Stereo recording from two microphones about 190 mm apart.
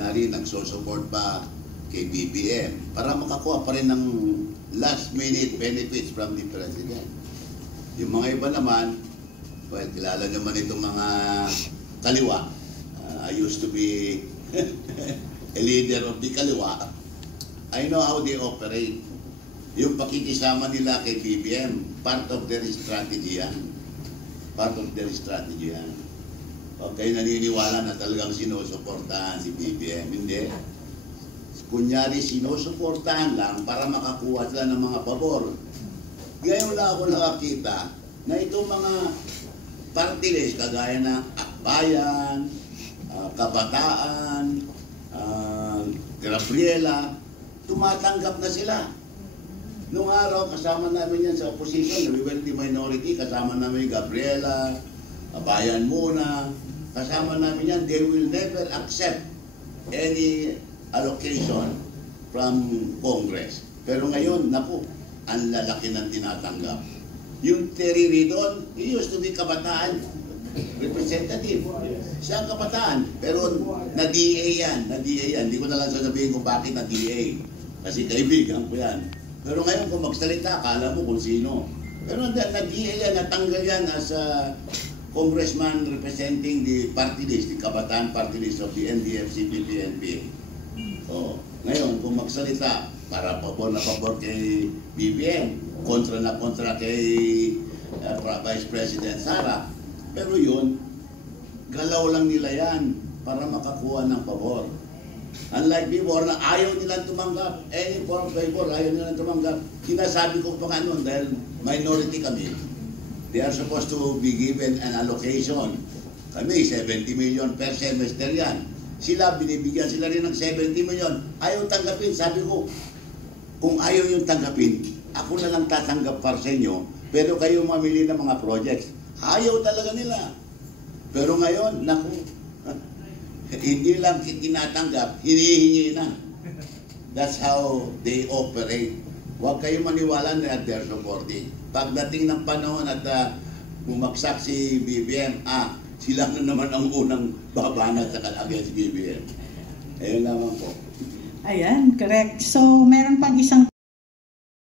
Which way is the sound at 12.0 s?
55° right (ahead or behind).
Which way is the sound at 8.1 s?
55° right (ahead or behind).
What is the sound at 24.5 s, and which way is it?
A man's voice, 55° right (ahead or behind).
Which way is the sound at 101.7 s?
55° right (ahead or behind).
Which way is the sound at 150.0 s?
55° right (ahead or behind).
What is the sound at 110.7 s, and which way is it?
A man's voice, 55° right (ahead or behind).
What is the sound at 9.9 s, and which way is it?
A man's voice, 55° right (ahead or behind).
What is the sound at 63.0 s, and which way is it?
A man's voice, 55° right (ahead or behind).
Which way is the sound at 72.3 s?
55° right (ahead or behind).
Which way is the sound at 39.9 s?
60° right (ahead or behind).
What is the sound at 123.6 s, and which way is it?
A man's voice, 55° right (ahead or behind).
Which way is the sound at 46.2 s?
55° right (ahead or behind).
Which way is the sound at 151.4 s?
60° right (ahead or behind).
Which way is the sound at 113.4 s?
55° right (ahead or behind).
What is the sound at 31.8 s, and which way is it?
A man's voice, 60° right (ahead or behind).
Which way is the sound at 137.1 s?
55° right (ahead or behind).